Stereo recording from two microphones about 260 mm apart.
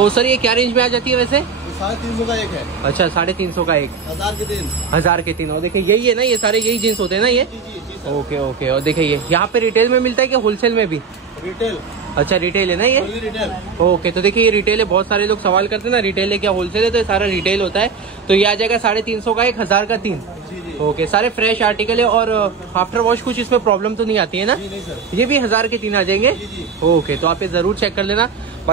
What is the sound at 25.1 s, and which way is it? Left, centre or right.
Speech, centre.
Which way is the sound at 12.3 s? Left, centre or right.
Centre.